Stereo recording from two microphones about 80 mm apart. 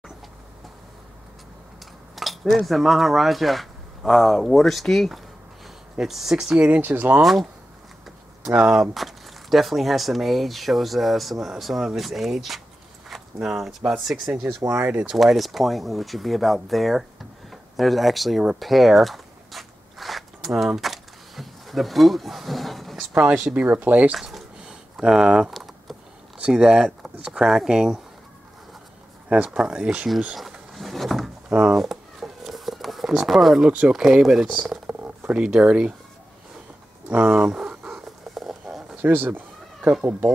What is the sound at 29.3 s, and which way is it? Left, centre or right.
Speech, centre.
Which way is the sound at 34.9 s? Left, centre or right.
Centre.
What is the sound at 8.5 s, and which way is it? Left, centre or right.
Speech, centre.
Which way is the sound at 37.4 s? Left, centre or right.
Centre.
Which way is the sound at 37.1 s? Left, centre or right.
Right.